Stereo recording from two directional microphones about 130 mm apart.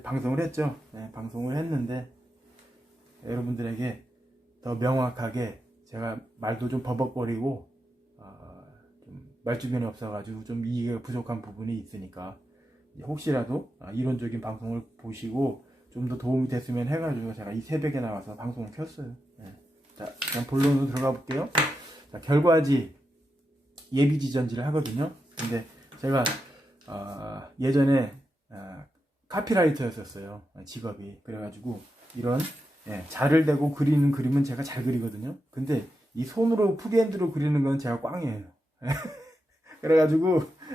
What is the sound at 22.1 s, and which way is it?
Speech, 35° right (ahead or behind).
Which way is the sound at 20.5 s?
30° right (ahead or behind).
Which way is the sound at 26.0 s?
30° right (ahead or behind).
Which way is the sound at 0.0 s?
15° right (ahead or behind).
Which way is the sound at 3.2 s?
25° right (ahead or behind).